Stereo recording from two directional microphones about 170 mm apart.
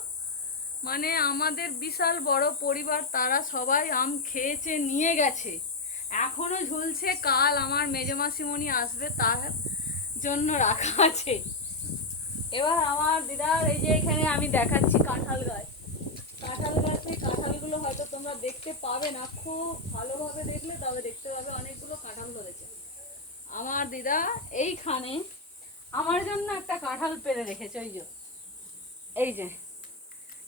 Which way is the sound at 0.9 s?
60° left (ahead or behind).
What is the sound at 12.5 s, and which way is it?
Speech, 30° left (ahead or behind).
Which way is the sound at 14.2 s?
5° left (ahead or behind).